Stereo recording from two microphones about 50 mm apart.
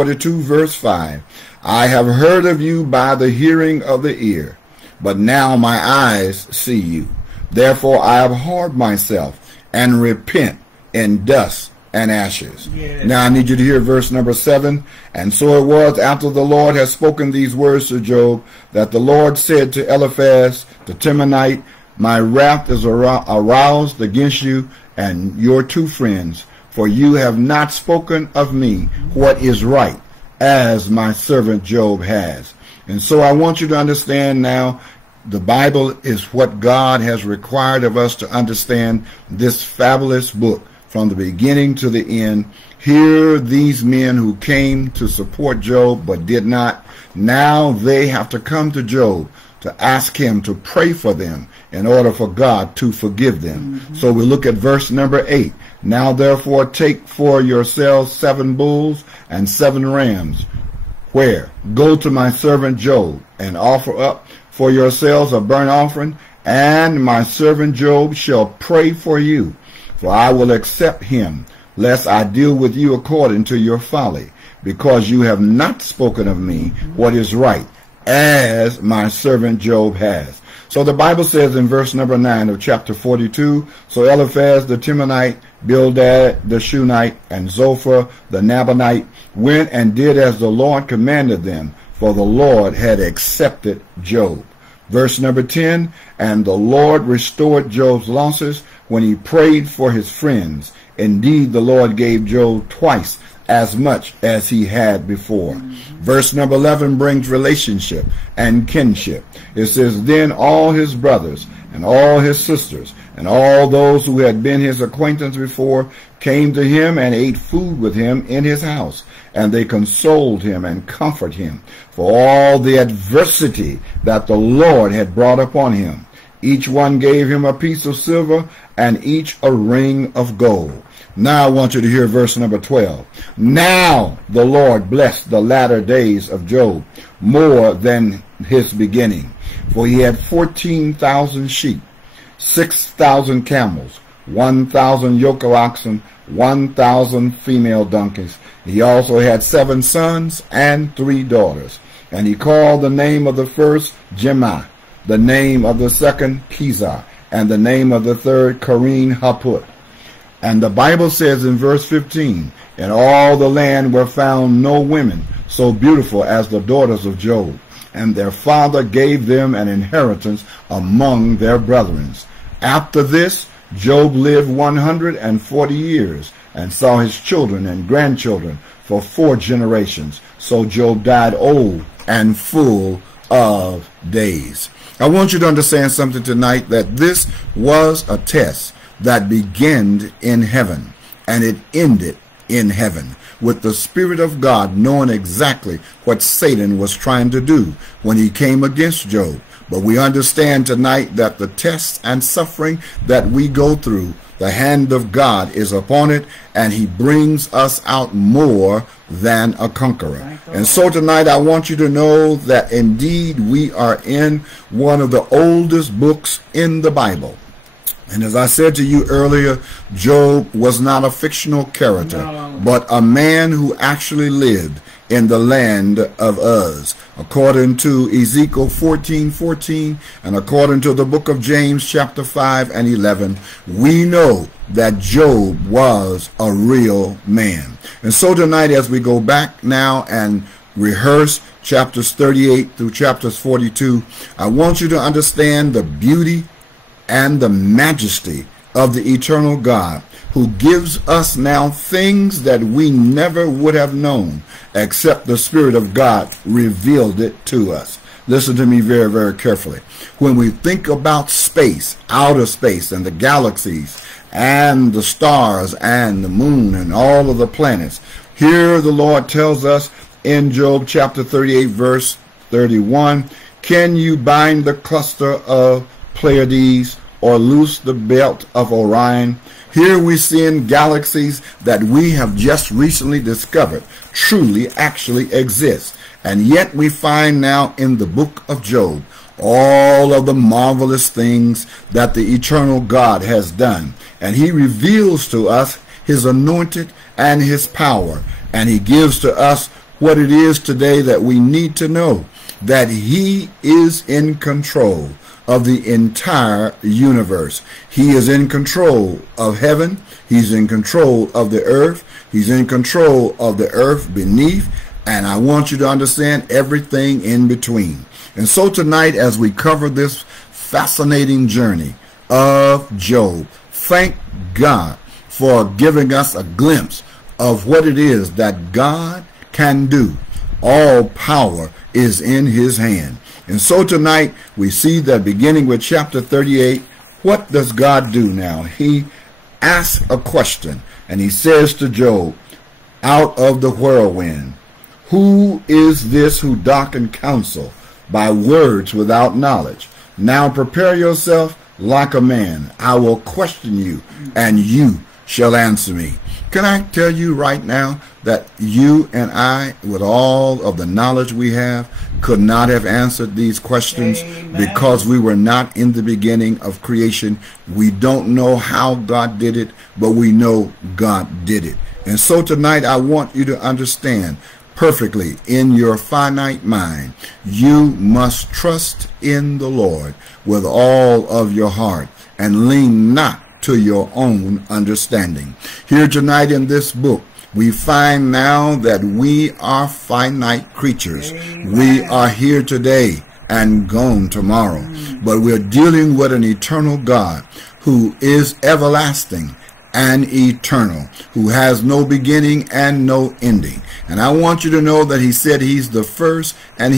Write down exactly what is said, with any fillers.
forty-two, verse five. I have heard of you by the hearing of the ear, but now my eyes see you. Therefore I abhorred myself and repent in dust and ashes. Yes. Now I need you to hear verse number seven. And so it was after the Lord had spoken these words to Job, that the Lord said to Eliphaz the Temanite, my wrath is aroused against you and your two friends, for you have not spoken of me what is right, as my servant Job has. And so I want you to understand now, the Bible is what God has required of us to understand, this fabulous book from the beginning to the end. Here, these men who came to support Job but did not, now they have to come to Job to ask him to pray for them in order for God to forgive them. Mm-hmm. So we look at verse number eight. Now therefore take for yourselves seven bulls and seven rams. Where? Go to my servant Job and offer up for yourselves a burnt offering, and my servant Job shall pray for you, for I will accept him, lest I deal with you according to your folly, because you have not spoken of me what is right, as my servant Job has. So the Bible says in verse number nine of chapter forty-two, so Eliphaz the Temanite, Bildad the Shunite, and Zophar the Naamite went and did as the Lord commanded them, for the Lord had accepted Job. Verse number ten, and the Lord restored Job's losses when he prayed for his friends. Indeed, the Lord gave Job twice as much as he had before. Mm-hmm. Verse number eleven brings relationship and kinship. It says, then all his brothers and all his sisters and all those who had been his acquaintance before came to him and ate food with him in his house. And they consoled him and comforted him for all the adversity that the Lord had brought upon him. Each one gave him a piece of silver and each a ring of gold. Now I want you to hear verse number twelve. Now the Lord blessed the latter days of Job more than his beginning. For he had fourteen thousand sheep, six thousand camels, one thousand yoke of oxen, one thousand female donkeys. He also had seven sons and three daughters. And he called the name of the first Jemah, the name of the second Kizar, and the name of the third Kareen Haput. And the Bible says in verse fifteen, in all the land were found no women so beautiful as the daughters of Job, and their father gave them an inheritance among their brethren. After this, Job lived one hundred and forty years, and saw his children and grandchildren for four generations. So Job died old and full of days. I want you to understand something tonight, that this was a test that began in heaven and it ended in heaven, with the Spirit of God knowing exactly what Satan was trying to do when he came against Job. But we understand tonight that the tests and suffering that we go through, the hand of God is upon it, and he brings us out more than a conqueror. And so tonight I want you to know that indeed we are in one of the oldest books in the Bible. And as I said to you earlier, Job was not a fictional character, no. but a man who actually lived in the land of Uz. According to Ezekiel fourteen fourteen and according to the book of James chapter five and eleven, we know that Job was a real man. And so tonight, as we go back now and rehearse chapters thirty-eight through chapters forty-two, I want you to understand the beauty and the majesty of the eternal God, who gives us now things that we never would have known except the Spirit of God revealed it to us. Listen to me very, very carefully. When we think about space, outer space, and the galaxies, and the stars, and the moon, and all of the planets, here the Lord tells us in Job chapter thirty-eight, verse thirty-one, can you bind the cluster of Pleiades or loose the belt of Orion? Here we see in galaxies that we have just recently discovered truly actually exist. And yet we find now in the book of Job all of the marvelous things that the eternal God has done. And he reveals to us his anointed and his power. And he gives to us what it is today that we need to know, that he is in control of the entire universe. He is in control of heaven. He's in control of the earth. He's in control of the earth beneath. And I want you to understand everything in between. And so tonight, as we cover this fascinating journey of Job, thank God for giving us a glimpse of what it is that God can do. All power is in his hand. And so tonight we see that beginning with chapter thirty-eight, what does God do now? He asks a question, and he says to Job, out of the whirlwind, who is this who darkened counsel by words without knowledge? Now prepare yourself like a man. I will question you, and you shall answer me. Can I tell you right now that you and I, with all of the knowledge we have, could not have answered these questions? Amen. Because we were not in the beginning of creation. We don't know how God did it, but we know God did it. And so tonight I want you to understand perfectly in your finite mind, you must trust in the Lord with all of your heart and lean not to your own understanding. Here tonight in this book, we find now that we are finite creatures. Amen. We are here today and gone tomorrow. Mm. But we're dealing with an eternal God who is everlasting and eternal, who has no beginning and no ending. And I want you to know that he said he's the first and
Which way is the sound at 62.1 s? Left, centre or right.
Centre.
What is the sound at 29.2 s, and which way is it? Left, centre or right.
A man's voice, centre.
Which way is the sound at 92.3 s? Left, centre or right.
Right.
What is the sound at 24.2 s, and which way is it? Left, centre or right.
Speech, right.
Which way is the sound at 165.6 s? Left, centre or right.
Right.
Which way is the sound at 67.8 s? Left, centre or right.
Right.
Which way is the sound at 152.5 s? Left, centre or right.
Right.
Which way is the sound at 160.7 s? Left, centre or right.
Centre.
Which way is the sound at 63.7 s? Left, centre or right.
Right.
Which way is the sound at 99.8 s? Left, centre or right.
Centre.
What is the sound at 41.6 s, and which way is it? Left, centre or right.
Speech, right.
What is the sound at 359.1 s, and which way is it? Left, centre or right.
Speech, centre.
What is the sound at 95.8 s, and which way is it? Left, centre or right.
A man's voice, centre.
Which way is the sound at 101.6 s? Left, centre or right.
Centre.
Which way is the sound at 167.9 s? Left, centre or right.
Centre.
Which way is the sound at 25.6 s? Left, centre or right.
Right.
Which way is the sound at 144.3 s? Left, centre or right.
Centre.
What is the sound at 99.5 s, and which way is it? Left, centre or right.
Speech, centre.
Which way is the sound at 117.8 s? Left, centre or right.
Centre.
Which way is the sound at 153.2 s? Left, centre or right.
Centre.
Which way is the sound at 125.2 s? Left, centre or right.
Centre.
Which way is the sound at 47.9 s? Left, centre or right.
Centre.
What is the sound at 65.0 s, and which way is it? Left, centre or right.
Speech, right.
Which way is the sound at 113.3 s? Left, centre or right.
Centre.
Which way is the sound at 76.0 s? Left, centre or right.
Right.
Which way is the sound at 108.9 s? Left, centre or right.
Centre.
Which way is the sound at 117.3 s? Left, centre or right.
Right.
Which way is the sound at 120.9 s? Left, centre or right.
Centre.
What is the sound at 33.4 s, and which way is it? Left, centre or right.
A man's voice, centre.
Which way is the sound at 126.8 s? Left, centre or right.
Centre.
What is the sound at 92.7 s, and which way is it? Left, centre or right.
Speech, centre.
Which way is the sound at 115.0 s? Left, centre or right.
Centre.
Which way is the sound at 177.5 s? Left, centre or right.
Centre.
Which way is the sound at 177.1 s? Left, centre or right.
Right.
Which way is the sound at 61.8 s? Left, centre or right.
Right.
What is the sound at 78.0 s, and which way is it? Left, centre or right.
Speech, centre.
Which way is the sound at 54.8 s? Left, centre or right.
Right.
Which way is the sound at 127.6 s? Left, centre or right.
Right.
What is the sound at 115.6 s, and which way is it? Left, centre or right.
Speech, right.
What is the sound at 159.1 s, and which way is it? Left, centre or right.
Speech, centre.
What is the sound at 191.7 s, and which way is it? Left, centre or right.
Speech, centre.